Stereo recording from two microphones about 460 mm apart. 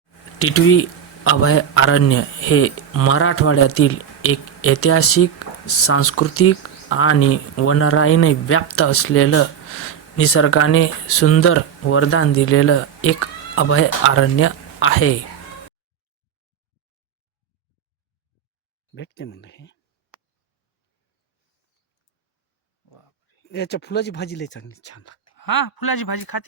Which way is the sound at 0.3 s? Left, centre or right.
Left.